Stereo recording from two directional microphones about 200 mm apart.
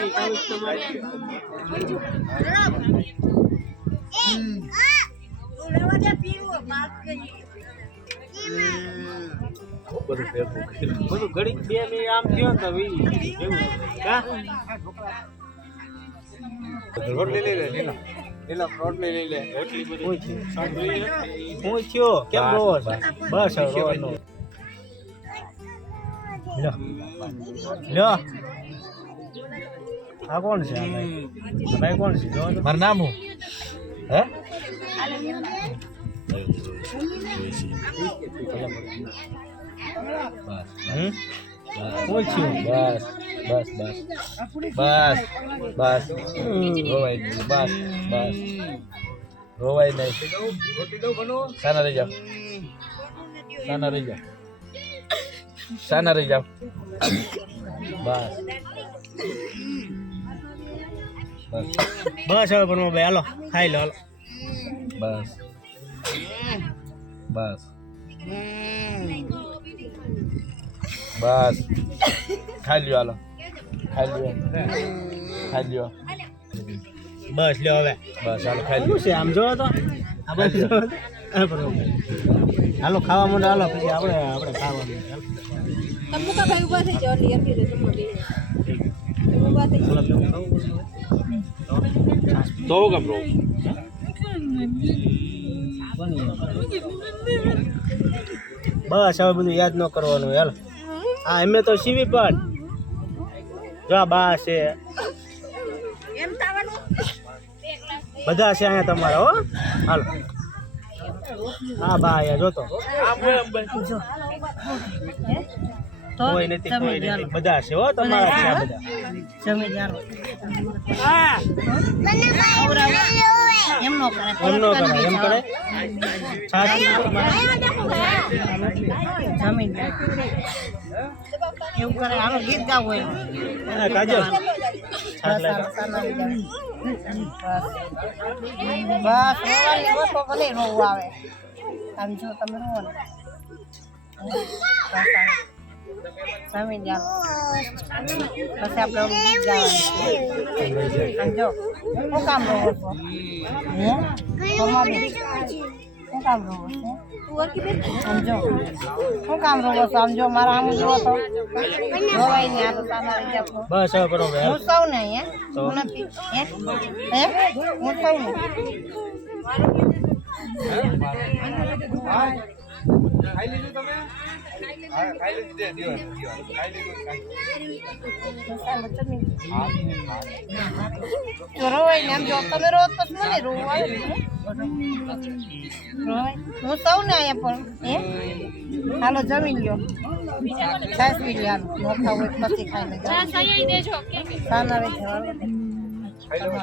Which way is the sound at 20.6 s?
30° left (ahead or behind).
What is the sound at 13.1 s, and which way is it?
Speech, 40° left (ahead or behind).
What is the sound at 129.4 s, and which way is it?
Speech, 10° right (ahead or behind).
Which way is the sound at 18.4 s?
15° left (ahead or behind).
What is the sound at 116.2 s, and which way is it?
Speech, 5° right (ahead or behind).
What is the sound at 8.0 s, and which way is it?
Children playing, 35° left (ahead or behind).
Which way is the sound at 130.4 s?
Centre (ahead or behind).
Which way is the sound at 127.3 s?
15° left (ahead or behind).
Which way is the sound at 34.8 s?
55° left (ahead or behind).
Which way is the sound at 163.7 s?
30° left (ahead or behind).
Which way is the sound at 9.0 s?
50° left (ahead or behind).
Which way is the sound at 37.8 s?
50° left (ahead or behind).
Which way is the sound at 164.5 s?
5° right (ahead or behind).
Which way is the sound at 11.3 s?
10° left (ahead or behind).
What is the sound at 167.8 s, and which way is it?
Speech, 5° right (ahead or behind).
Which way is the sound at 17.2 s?
35° left (ahead or behind).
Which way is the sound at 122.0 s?
50° left (ahead or behind).